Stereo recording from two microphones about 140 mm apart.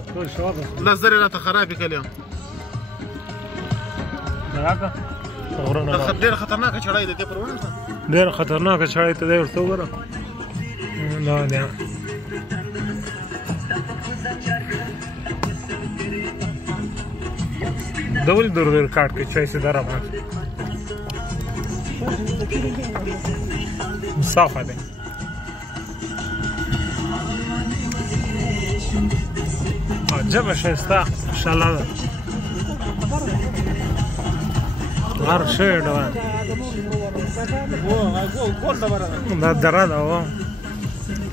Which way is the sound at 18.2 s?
15° right (ahead or behind).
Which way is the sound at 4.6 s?
5° right (ahead or behind).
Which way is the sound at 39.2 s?
25° right (ahead or behind).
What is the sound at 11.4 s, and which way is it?
Speech, 25° right (ahead or behind).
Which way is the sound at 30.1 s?
15° right (ahead or behind).